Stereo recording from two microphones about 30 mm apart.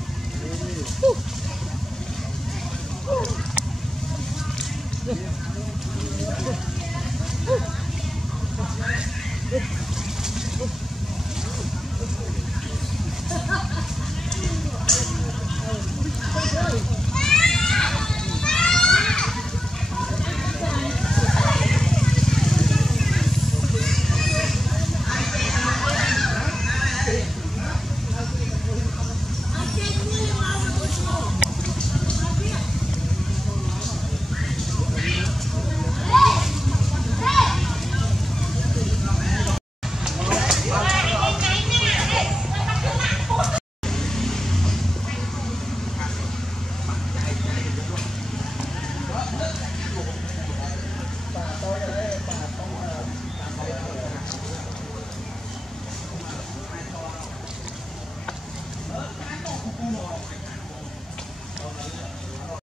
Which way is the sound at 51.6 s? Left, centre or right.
Left.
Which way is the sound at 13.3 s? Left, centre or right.
Centre.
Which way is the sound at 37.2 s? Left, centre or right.
Centre.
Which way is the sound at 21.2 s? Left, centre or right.
Centre.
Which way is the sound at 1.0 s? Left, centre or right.
Right.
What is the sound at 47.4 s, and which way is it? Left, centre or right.
Vehicle, centre.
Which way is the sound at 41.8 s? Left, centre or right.
Centre.